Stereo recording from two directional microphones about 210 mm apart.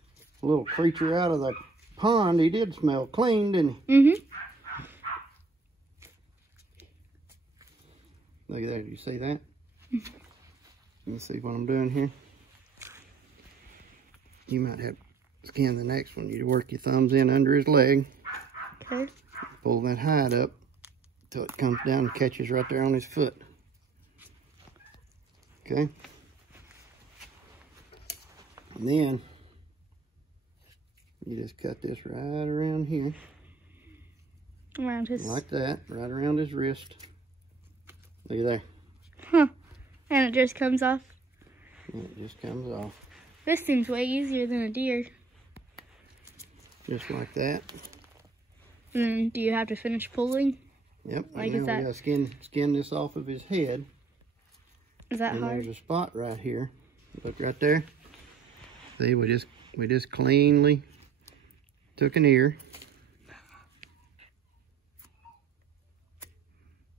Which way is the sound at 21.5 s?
40° right (ahead or behind).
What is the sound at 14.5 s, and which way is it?
Speech, 45° right (ahead or behind).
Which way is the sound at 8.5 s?
30° right (ahead or behind).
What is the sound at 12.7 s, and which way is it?
Boat, 15° right (ahead or behind).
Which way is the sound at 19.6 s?
45° right (ahead or behind).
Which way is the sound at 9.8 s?
15° right (ahead or behind).